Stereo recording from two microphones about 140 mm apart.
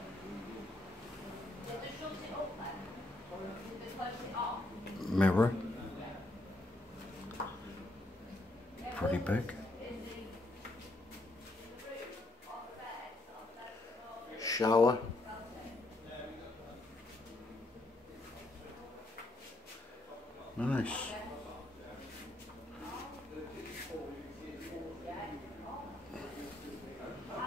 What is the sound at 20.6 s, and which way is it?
Speech, 10° left (ahead or behind).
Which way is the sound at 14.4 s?
25° left (ahead or behind).